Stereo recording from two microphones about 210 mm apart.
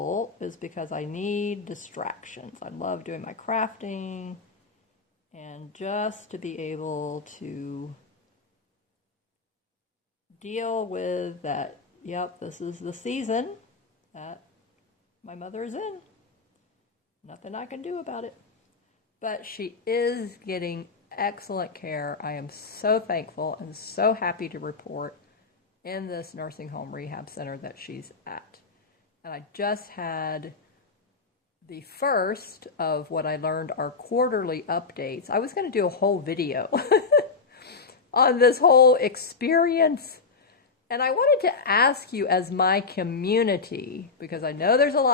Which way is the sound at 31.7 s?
45° left (ahead or behind).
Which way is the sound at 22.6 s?
45° left (ahead or behind).